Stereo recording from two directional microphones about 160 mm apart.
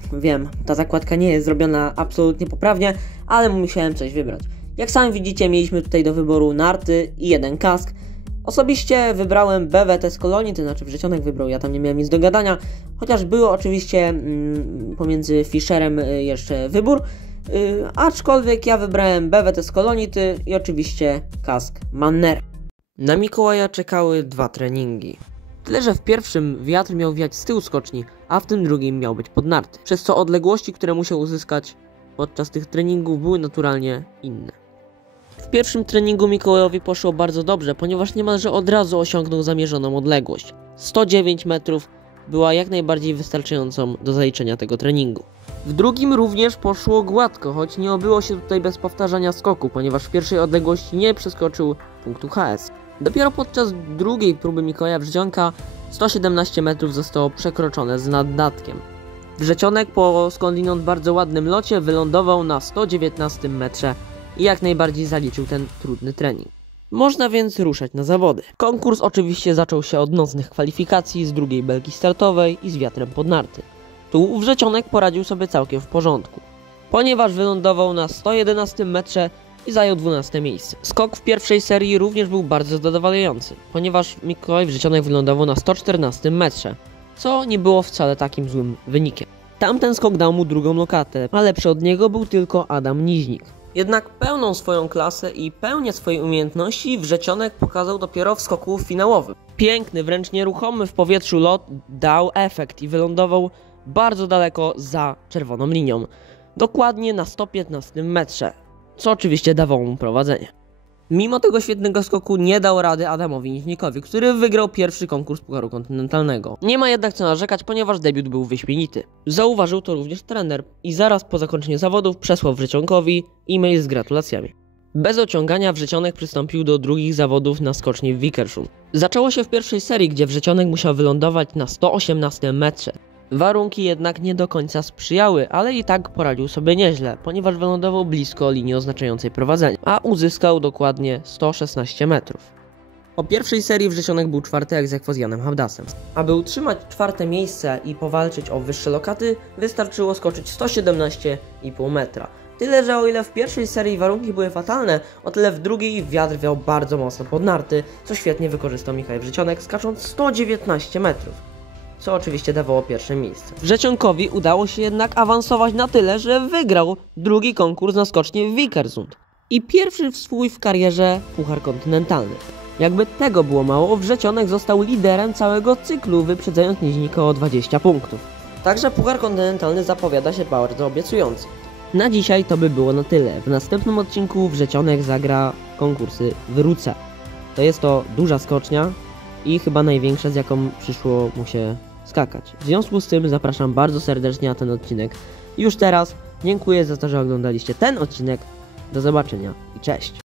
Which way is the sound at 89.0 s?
40° right (ahead or behind).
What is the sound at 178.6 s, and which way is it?
Speech, 30° right (ahead or behind).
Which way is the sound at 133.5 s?
35° right (ahead or behind).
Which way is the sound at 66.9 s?
40° right (ahead or behind).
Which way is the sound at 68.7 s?
30° right (ahead or behind).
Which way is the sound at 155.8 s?
20° right (ahead or behind).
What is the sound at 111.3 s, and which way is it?
Speech, 30° right (ahead or behind).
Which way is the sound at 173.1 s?
20° right (ahead or behind).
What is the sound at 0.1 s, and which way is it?
A woman's voice, 20° right (ahead or behind).